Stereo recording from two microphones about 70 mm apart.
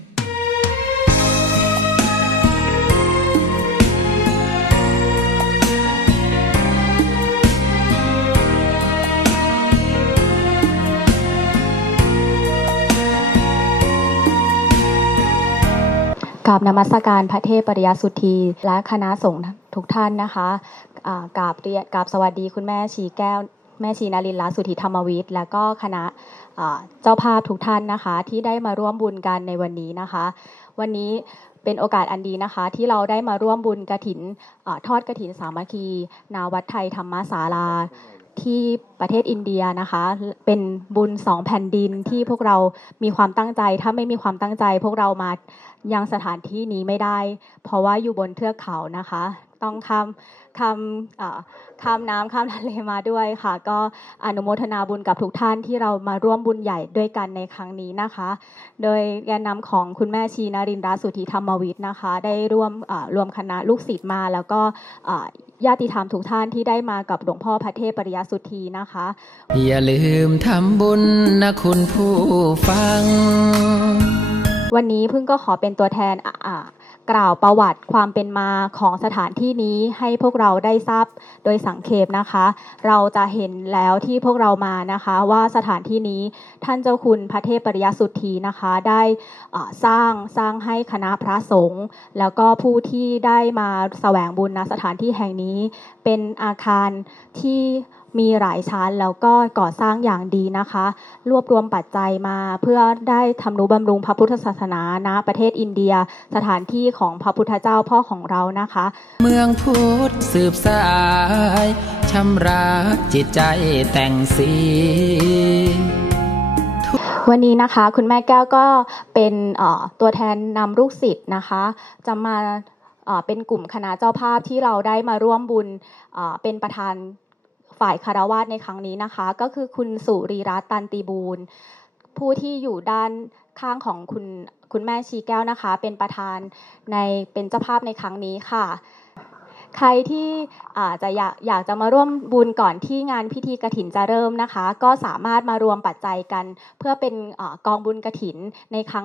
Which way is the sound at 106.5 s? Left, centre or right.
Left.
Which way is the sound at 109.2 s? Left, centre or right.
Centre.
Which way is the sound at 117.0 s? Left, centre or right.
Left.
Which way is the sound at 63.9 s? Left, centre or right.
Left.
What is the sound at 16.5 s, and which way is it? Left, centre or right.
A woman's voice, left.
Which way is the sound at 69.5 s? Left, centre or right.
Centre.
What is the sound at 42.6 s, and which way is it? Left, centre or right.
A woman's voice, left.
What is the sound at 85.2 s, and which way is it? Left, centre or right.
A woman's voice, left.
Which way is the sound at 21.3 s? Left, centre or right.
Left.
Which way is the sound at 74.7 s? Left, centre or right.
Left.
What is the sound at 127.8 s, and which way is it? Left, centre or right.
A woman's voice, left.